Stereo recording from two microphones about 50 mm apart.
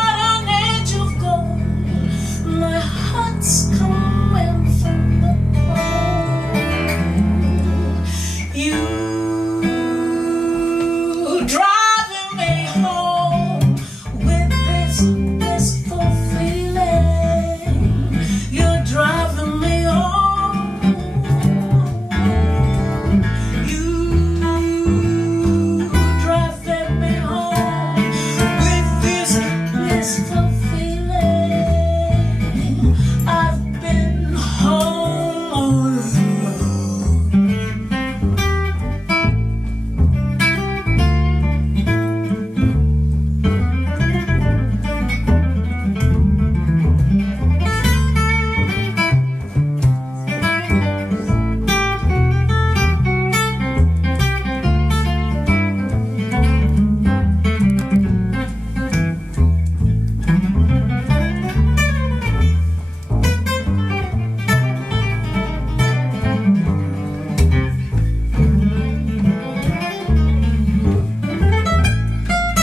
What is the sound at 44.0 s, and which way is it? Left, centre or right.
Music, centre.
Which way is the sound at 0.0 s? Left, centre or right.
Centre.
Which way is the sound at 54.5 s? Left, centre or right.
Centre.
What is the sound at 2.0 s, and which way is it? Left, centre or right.
Music, centre.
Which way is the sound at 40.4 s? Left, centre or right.
Centre.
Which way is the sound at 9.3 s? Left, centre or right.
Centre.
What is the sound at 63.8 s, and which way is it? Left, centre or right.
Music, centre.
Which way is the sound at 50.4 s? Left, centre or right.
Centre.